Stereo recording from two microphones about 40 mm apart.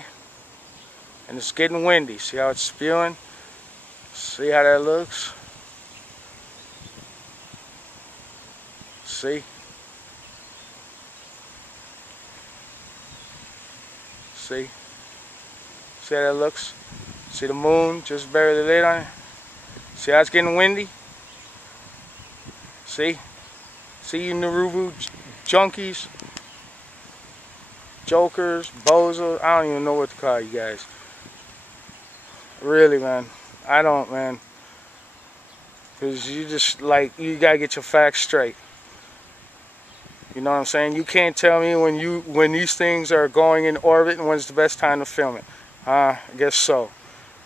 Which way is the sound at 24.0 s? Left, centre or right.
Left.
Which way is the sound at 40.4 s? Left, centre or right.
Left.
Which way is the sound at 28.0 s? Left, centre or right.
Left.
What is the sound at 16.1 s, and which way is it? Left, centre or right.
Speech, left.